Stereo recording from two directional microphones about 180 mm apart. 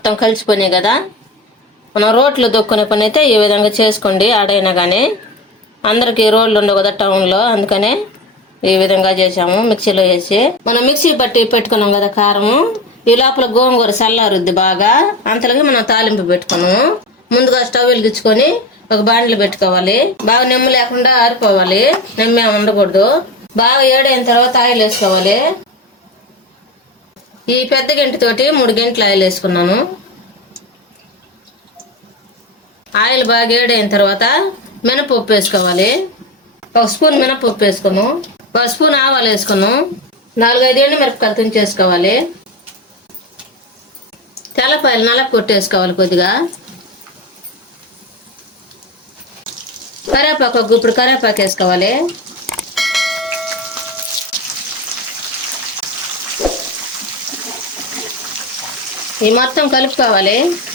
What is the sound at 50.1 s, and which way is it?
A woman's voice, 65° left (ahead or behind).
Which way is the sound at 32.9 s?
65° left (ahead or behind).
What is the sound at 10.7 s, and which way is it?
Speech, 45° left (ahead or behind).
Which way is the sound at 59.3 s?
55° left (ahead or behind).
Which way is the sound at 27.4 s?
65° left (ahead or behind).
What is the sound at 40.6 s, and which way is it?
A woman's voice, 50° left (ahead or behind).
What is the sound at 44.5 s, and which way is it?
A woman's voice, 65° left (ahead or behind).